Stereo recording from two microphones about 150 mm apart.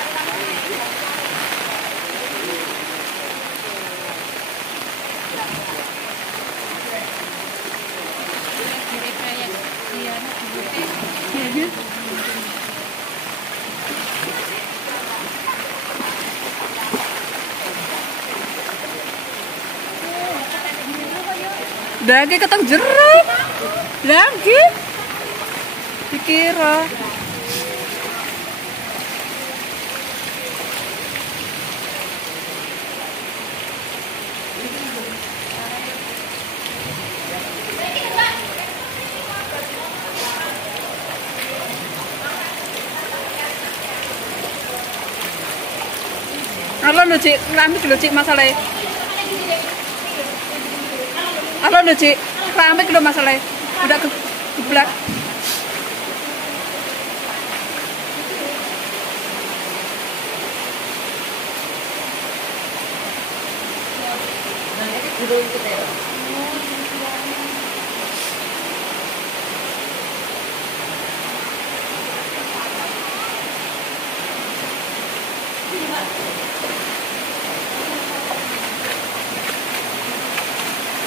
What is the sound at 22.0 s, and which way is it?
Speech, 15° left (ahead or behind).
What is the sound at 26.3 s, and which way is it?
Speech, 15° left (ahead or behind).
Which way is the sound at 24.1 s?
30° left (ahead or behind).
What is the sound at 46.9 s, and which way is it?
Speech, 15° left (ahead or behind).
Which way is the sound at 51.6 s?
20° left (ahead or behind).